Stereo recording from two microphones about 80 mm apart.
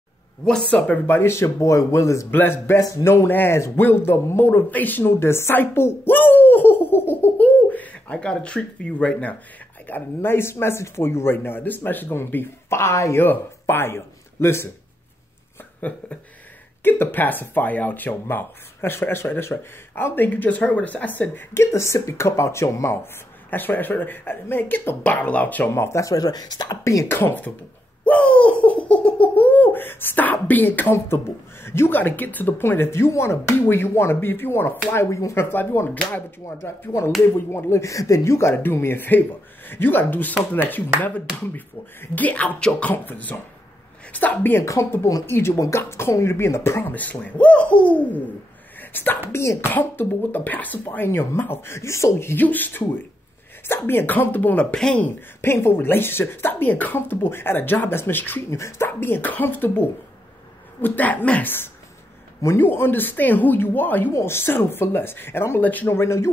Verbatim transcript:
What's up, everybody? It's your boy Willis Blessed, best known as Will the Motivational Disciple. Woo! I got a treat for you right now. I got a nice message for you right now. This message is going to be fire, fire. Listen, get the pacifier out your mouth. That's right, that's right, that's right. I don't think you just heard what I said. I said, get the sippy cup out your mouth. That's right, that's right. Man, get the bottle out your mouth. That's right, that's right. Stop being comfortable. Woo! Stop being comfortable. You got to get to the point. If you want to be where you want to be, if you want to fly where you want to fly, if you want to drive what you want to drive, if you want to live where you want to live, then you got to do me a favor. You got to do something that you've never done before. Get out your comfort zone. Stop being comfortable in Egypt when God's calling you to be in the promised land. Woohoo! Stop being comfortable with the pacifier in your mouth. You're so used to it. Stop being comfortable in a pain, painful relationship. Stop being comfortable at a job that's mistreating you. Stop being comfortable with that mess. When you understand who you are, you won't settle for less. And I'm going to let you know right now, you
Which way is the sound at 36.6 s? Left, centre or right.
Left.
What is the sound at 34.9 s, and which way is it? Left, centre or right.
Speech, left.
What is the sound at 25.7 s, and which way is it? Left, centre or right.
Speech, left.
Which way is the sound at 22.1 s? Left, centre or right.
Left.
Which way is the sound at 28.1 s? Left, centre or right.
Centre.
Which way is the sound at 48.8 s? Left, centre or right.
Left.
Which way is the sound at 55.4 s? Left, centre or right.
Left.